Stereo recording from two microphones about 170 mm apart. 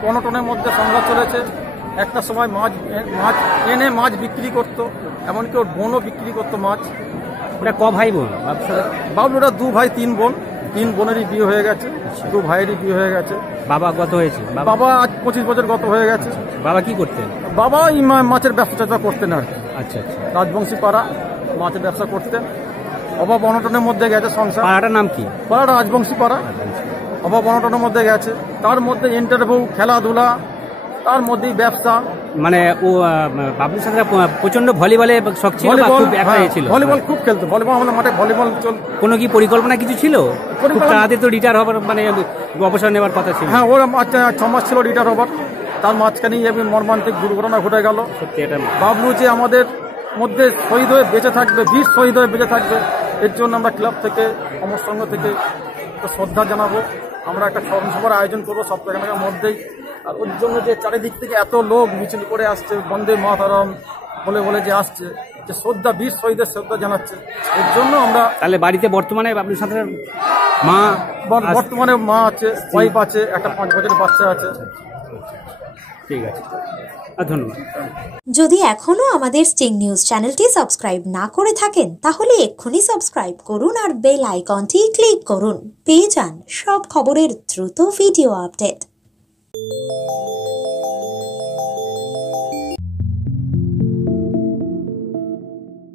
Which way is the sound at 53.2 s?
10° right (ahead or behind).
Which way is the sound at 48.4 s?
5° right (ahead or behind).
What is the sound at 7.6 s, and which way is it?
A man's voice, centre (ahead or behind).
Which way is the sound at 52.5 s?
30° right (ahead or behind).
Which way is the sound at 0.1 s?
10° right (ahead or behind).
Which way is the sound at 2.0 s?
10° right (ahead or behind).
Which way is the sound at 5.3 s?
5° right (ahead or behind).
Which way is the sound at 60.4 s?
15° right (ahead or behind).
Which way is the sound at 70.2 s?
25° right (ahead or behind).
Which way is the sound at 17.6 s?
10° right (ahead or behind).